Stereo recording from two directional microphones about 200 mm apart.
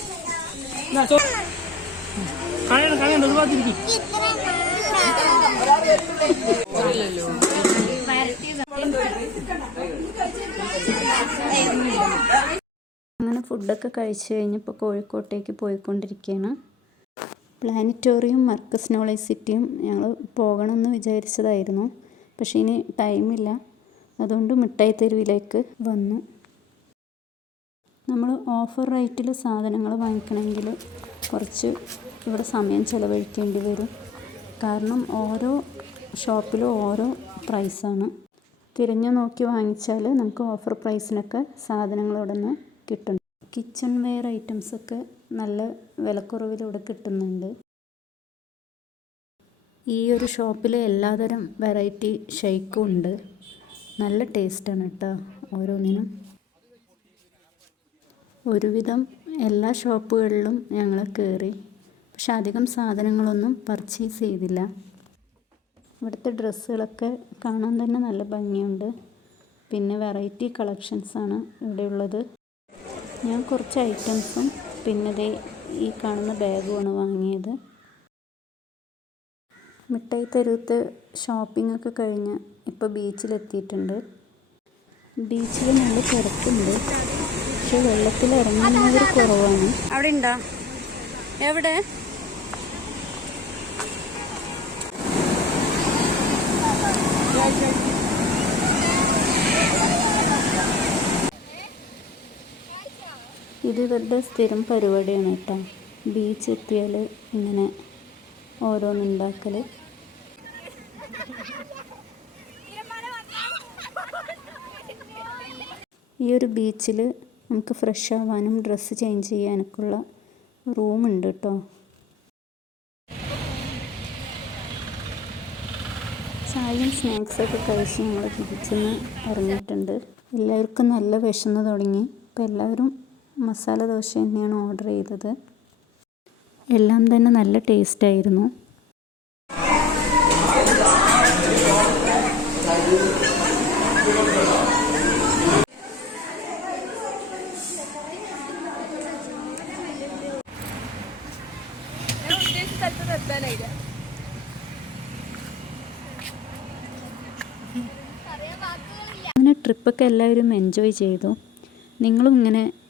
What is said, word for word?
ना चो खाने ना खाने डलवा दी थी ले लो അങ്ങനെ ഫുഡൊക്കെ കഴിച്ച് കഴിഞ്ഞപ്പോൾ കോഴിക്കോട്ടേക്ക് പോയിക്കൊണ്ടിരിക്കുകയാണ്. പ്ലാനറ്റോറിയം മർക്കസ് നോളേജ് സിറ്റിയും ഞങ്ങൾ പോകണമെന്ന് വിചാരിച്ചതായിരുന്നു. പക്ഷേ ഇനി ടൈമില്ല, അതുകൊണ്ട് മിഠായി തെരുവിലേക്ക് വന്നു. നമ്മൾ ഓഫർ റേറ്റിൽ സാധനങ്ങൾ വാങ്ങിക്കണമെങ്കിൽ കുറച്ച് ഇവിടെ സമയം ചിലവഴിക്കേണ്ടി വരും. കാരണം ഓരോ ഷോപ്പിലും ഓരോ പ്രൈസാണ്. തിരഞ്ഞു നോക്കി വാങ്ങിച്ചാൽ നമുക്ക് ഓഫർ പ്രൈസിനൊക്കെ സാധനങ്ങൾ ഇവിടെ നിന്ന് കിട്ടും. കിച്ചൺ വെയർ ഐറ്റംസൊക്കെ നല്ല വിലക്കുറവിലൂടെ കിട്ടുന്നുണ്ട്. ഈ ഒരു ഷോപ്പിൽ എല്ലാതരം വെറൈറ്റി ഷേക്കും ഉണ്ട്. നല്ല ടേസ്റ്റാണ് കേട്ടോ ഓരോന്നിനും. ഒരുവിധം എല്ലാ ഷോപ്പുകളിലും ഞങ്ങൾ കയറി, പക്ഷെ അധികം സാധനങ്ങളൊന്നും പർച്ചേസ് ചെയ്തില്ല. ഇവിടുത്തെ ഡ്രസ്സുകളൊക്കെ കാണാൻ തന്നെ നല്ല ഭംഗിയുണ്ട്. പിന്നെ വെറൈറ്റി കളക്ഷൻസാണ് ഇവിടെയുള്ളത്. ഞാൻ കുറച്ച് ഐറ്റംസും പിന്നെ ദേ ഈ കാണുന്ന ബാഗുമാണ് വാങ്ങിയത്. മിഠായി തെരുവത്തെ ഷോപ്പിംഗ് ഒക്കെ കഴിഞ്ഞ് ഇപ്പോൾ ബീച്ചിലെത്തിയിട്ടുണ്ട്. ബീച്ചിൽ നല്ല തിരക്കുണ്ട്, പക്ഷെ വെള്ളത്തിൽ ഇറങ്ങുന്നവർ കുറവാണ്. അവിടെ ഉണ്ടോ? എവിടെ? ഇത് ഇവരുടെ സ്ഥിരം പരിപാടിയാണ് കേട്ടോ. ബീച്ച് എത്തിയാൽ ഇങ്ങനെ ഓരോന്നുണ്ടാക്കൽ. ഈ ഒരു ബീച്ചിൽ നമുക്ക് ഫ്രഷ് ആവാനും ഡ്രസ്സ് ചേഞ്ച് ചെയ്യാനൊക്കെയുള്ള റൂമുണ്ട് കേട്ടോ. ചായയും സ്നാക്സൊക്കെ കഴിച്ച് ഞങ്ങൾ ബീച്ചിൽ നിന്ന് ഇറങ്ങിയിട്ടുണ്ട്. എല്ലാവർക്കും നല്ല വിശന്ന് തുടങ്ങി. അപ്പോൾ എല്ലാവരും മസാല ദോശ തന്നെയാണ് ഓർഡർ ചെയ്തത്. എല്ലാം തന്നെ നല്ല ടേസ്റ്റായിരുന്നു. അങ്ങനെ ട്രിപ്പൊക്കെ എല്ലാവരും എൻജോയ് ചെയ്തു. നിങ്ങളും ഇങ്ങനെ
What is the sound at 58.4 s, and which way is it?
Speech, 35° left (ahead or behind).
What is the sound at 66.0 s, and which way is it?
A woman's voice, 20° left (ahead or behind).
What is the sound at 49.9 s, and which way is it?
Speech, 40° left (ahead or behind).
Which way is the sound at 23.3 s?
40° left (ahead or behind).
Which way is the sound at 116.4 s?
40° left (ahead or behind).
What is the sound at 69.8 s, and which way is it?
Speech, 25° left (ahead or behind).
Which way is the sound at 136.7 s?
55° left (ahead or behind).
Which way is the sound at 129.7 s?
15° left (ahead or behind).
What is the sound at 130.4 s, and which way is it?
A woman's voice, 35° left (ahead or behind).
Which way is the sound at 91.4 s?
20° right (ahead or behind).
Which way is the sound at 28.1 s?
25° left (ahead or behind).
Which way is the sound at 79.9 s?
20° left (ahead or behind).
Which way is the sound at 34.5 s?
25° left (ahead or behind).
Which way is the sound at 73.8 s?
30° left (ahead or behind).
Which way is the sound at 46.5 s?
20° left (ahead or behind).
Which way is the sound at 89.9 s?
15° right (ahead or behind).